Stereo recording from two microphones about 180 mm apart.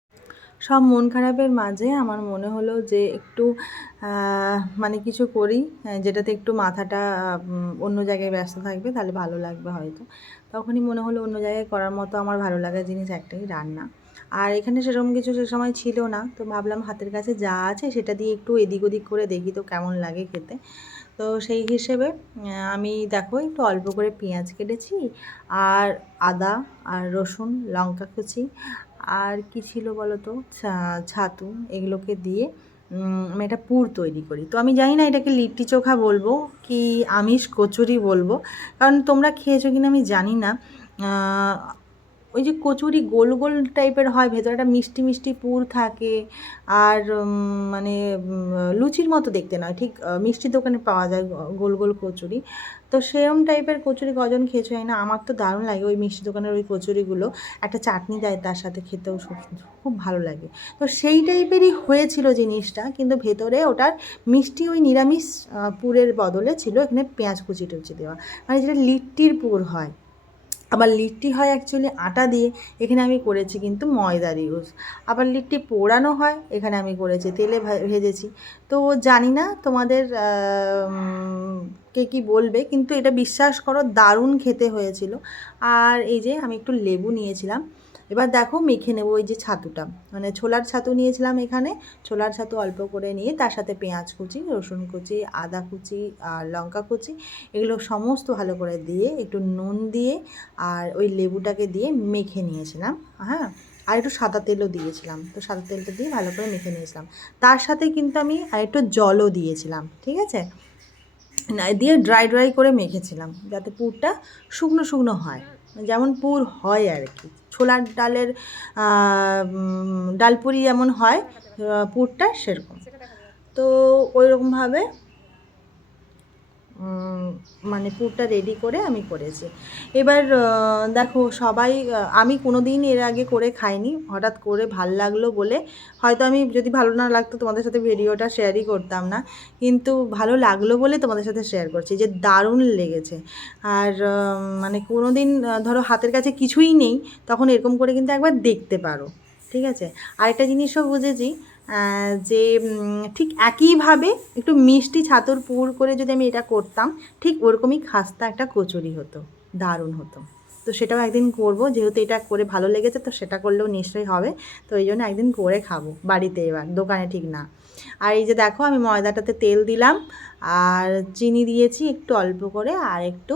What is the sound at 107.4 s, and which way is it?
A woman's voice, 10° left (ahead or behind).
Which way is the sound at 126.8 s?
15° left (ahead or behind).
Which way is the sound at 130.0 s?
10° left (ahead or behind).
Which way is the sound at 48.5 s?
10° left (ahead or behind).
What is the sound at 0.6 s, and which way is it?
A woman's voice, 10° left (ahead or behind).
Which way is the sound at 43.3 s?
10° left (ahead or behind).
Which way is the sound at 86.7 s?
10° left (ahead or behind).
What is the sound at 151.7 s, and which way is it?
Speech, 10° left (ahead or behind).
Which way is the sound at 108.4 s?
15° left (ahead or behind).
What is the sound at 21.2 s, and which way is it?
Speech, 5° left (ahead or behind).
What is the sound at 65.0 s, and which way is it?
A woman's voice, 15° left (ahead or behind).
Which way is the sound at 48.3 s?
20° left (ahead or behind).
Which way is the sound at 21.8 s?
Centre (ahead or behind).